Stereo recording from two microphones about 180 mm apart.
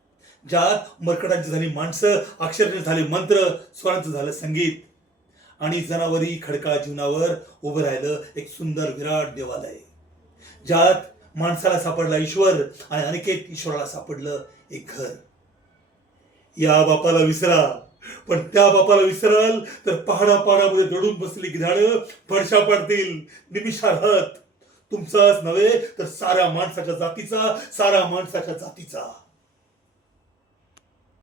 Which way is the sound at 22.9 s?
15° left (ahead or behind).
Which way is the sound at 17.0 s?
15° left (ahead or behind).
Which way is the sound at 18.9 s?
15° left (ahead or behind).